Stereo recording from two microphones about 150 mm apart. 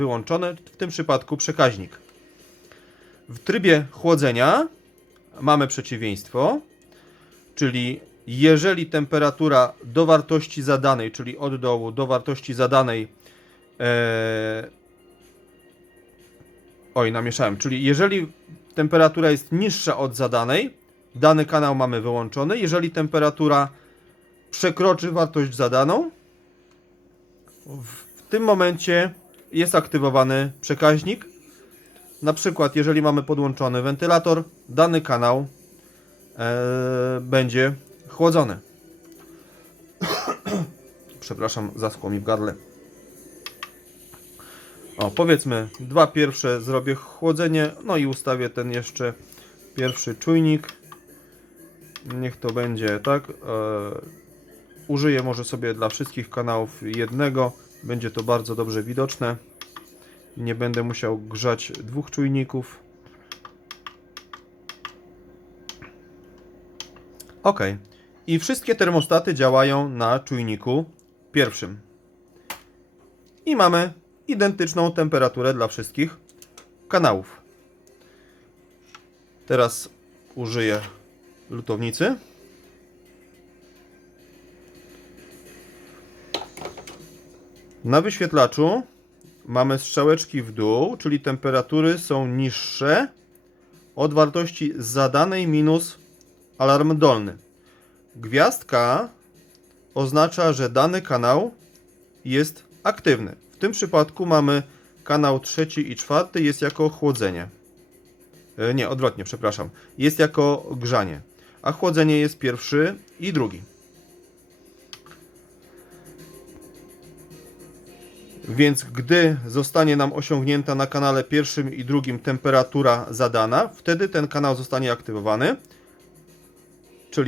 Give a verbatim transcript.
wyłączony, w tym przypadku przekaźnik. W trybie chłodzenia mamy przeciwieństwo, czyli jeżeli temperatura do wartości zadanej, czyli od dołu do wartości zadanej, e, oj, namieszałem, czyli jeżeli temperatura jest niższa od zadanej, dany kanał mamy wyłączony. Jeżeli temperatura przekroczy wartość zadaną, w tym momencie jest aktywowany przekaźnik. Na przykład, jeżeli mamy podłączony wentylator, dany kanał e, będzie chłodzony. Przepraszam, zaschło mi w gardle. O, powiedzmy, dwa pierwsze zrobię chłodzenie, no i ustawię ten jeszcze pierwszy czujnik. Niech to będzie tak. E, użyję może sobie dla wszystkich kanałów jednego. Będzie to bardzo dobrze widoczne. Nie będę musiał grzać dwóch czujników. Ok. I wszystkie termostaty działają na czujniku pierwszym. I mamy identyczną temperaturę dla wszystkich kanałów. Teraz użyję lutownicy. Na wyświetlaczu mamy strzałeczki w dół, czyli temperatury są niższe od wartości zadanej minus alarm dolny. Gwiazdka oznacza, że dany kanał jest aktywny. W tym przypadku mamy kanał trzeci i czwarty, jest jako chłodzenie. Nie, odwrotnie, przepraszam. Jest jako grzanie, a chłodzenie jest pierwszy i drugi. Więc gdy zostanie nam osiągnięta na kanale pierwszym i drugim temperatura zadana, wtedy ten kanał zostanie aktywowany.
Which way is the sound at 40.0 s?
20° right (ahead or behind).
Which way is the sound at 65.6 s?
10° left (ahead or behind).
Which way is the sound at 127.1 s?
5° left (ahead or behind).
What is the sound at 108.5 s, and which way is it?
Speech, 5° left (ahead or behind).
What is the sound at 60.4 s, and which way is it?
Speech, 10° left (ahead or behind).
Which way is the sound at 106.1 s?
5° left (ahead or behind).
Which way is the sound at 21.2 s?
5° left (ahead or behind).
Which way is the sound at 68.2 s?
Centre (ahead or behind).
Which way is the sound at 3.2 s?
5° left (ahead or behind).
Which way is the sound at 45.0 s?
10° left (ahead or behind).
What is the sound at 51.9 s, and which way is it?
Speech, 10° left (ahead or behind).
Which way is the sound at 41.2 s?
5° left (ahead or behind).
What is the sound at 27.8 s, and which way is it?
Speech, 10° left (ahead or behind).